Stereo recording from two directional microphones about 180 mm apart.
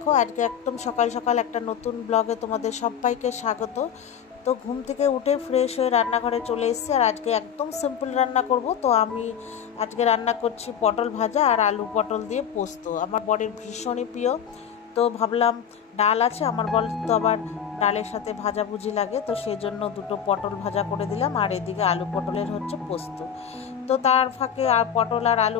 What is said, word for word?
দেখো আজকে একদম সকাল সকাল একটা নতুন ব্লগে তোমাদের সবাইকে স্বাগত। তো ঘুম থেকে উঠে ফ্রেশ হয়ে রান্নাঘরে চলে এসেছি আর আজকে একদম সিম্পল রান্না করব। তো আমি আজকে রান্না করছি পটল ভাজা আর আলু পটল দিয়ে পোস্ত, আমার বরের ভীষণই প্রিয়। তো ভাবলাম ডাল আছে, আমার বর তো আবার ডালের সাথে ভাজাভুজি লাগে, তো সেই জন্য দুটো পটল ভাজা করে দিলাম আর এদিকে আলু পটলের হচ্ছে পোস্ত। তো তার ফাঁকে আর পটল আর আলু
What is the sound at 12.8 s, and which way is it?
Speech, 45° left (ahead or behind).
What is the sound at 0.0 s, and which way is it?
Speech, 40° left (ahead or behind).